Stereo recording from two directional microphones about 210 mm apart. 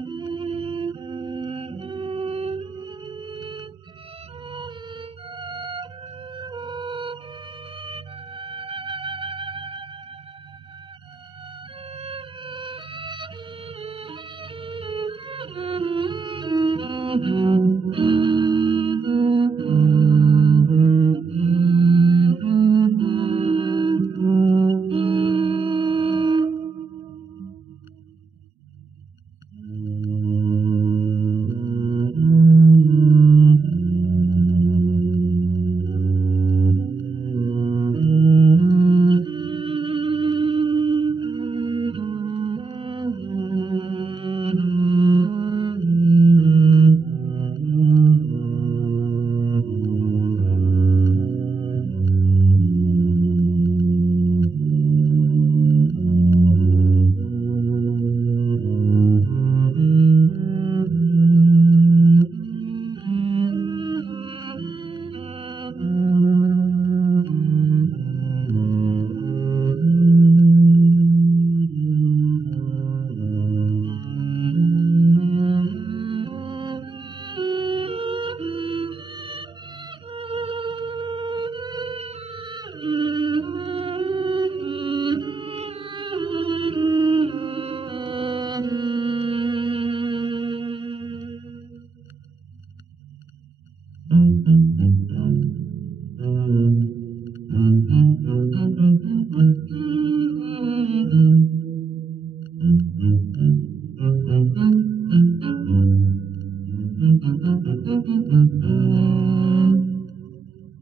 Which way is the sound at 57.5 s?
25° right (ahead or behind).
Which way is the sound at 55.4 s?
30° right (ahead or behind).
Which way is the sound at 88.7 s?
20° right (ahead or behind).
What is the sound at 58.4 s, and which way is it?
Music, 25° right (ahead or behind).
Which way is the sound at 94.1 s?
25° right (ahead or behind).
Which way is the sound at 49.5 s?
25° right (ahead or behind).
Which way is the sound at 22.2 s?
25° right (ahead or behind).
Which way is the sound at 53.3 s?
Centre (ahead or behind).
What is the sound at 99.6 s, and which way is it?
Mantra, 25° right (ahead or behind).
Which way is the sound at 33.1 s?
25° right (ahead or behind).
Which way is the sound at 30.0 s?
25° right (ahead or behind).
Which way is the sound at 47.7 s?
25° right (ahead or behind).